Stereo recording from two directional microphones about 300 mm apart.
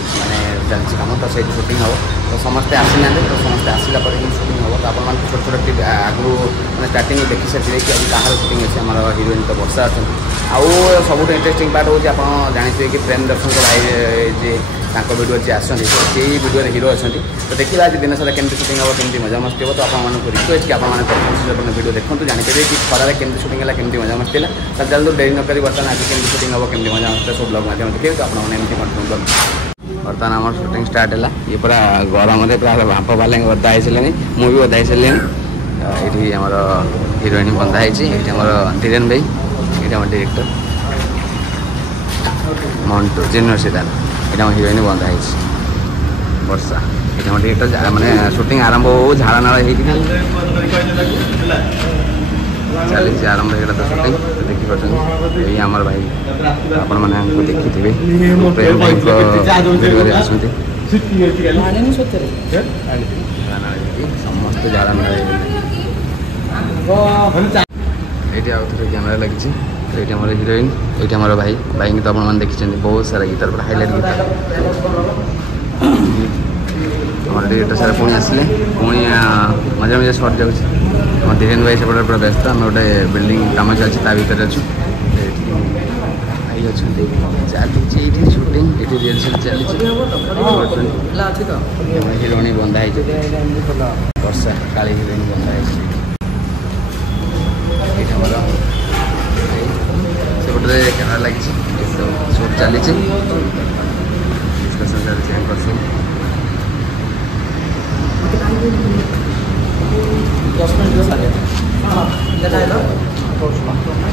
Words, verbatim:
माने चलछि काम तो से शूटिंग हो तो समस्त आसी ना तो समस्त आसला पर शूटिंग हो तो आपण मान छोट छोट टिप आगु माने स्टार्टिंग देखि से कि अभी कहार शूटिंग है हमर हीरोइन तो वर्षा अछन आउ सबुठ इंटरेस्टिंग पार्ट हो आपण जानिथिबे कि प्रेम दर्शन के भाई जे ताको वीडियो जे आछन से वीडियो हीरो अछन तो देखिबा आज दिन सारा केमती शूटिंग हो केमती मजा मस्ती हो तो आपण मान को रिक्वेस्ट कि आपण मान परफॉर्मेंस वीडियो देखंतु जानिथिबे कि खरारे केमती शूटिंग हला केमती मजा मस्ती हला तो जल्दी देरी न करी बर्तन आज केमती शूटिंग हो केमती मजा मस्ती सब ब्लॉग माध्यम देखिबे तो आपण मान एमती कंटिन्यू कर बर्तमान आम शूटिंग स्टार्ट है ये पूरा गरम पूरा भाप बाले गदा है मुझे गदा है ये आम हिरोइन बंधा है धीरेन भाई ये आम डायरेक्टर मंटू जिन्नर सिद्धार्थ ये आम हिरोइन बंधा है वर्षा ये आम डायरेक्टर माने शूटिंग आरंभ हो झाड़ा नाड़ चली आरंभ हो तो शूटिंग देखिए ये आमर भाई आपण मैंने देखी प्रेम भाई समस्त झाड़ा ये आउे कैमेरा लगी ये आम हिरोइन ये आम भाई भाई तो आप देखी बहुत सारा गीत हाइलाइट गीत डायरेक्टर सारा पुणी आसिले पुणी मजा मजा सर्ट जाऊँ धीरेन भाई सेपटे पूरा व्यस्त आम गोटे बिल्डिंग कम चलती ता भर अच्छु भाई अच्छा चली शूटिंग ये रिहर्सल चली हिरोइन बंधा है वर्षा काली हिरोइन बंधा है सेपटे कैमेरा लगी शूट चली डिस्कसन चलती दस मिनट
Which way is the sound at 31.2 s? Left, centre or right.
Left.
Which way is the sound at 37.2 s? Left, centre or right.
Centre.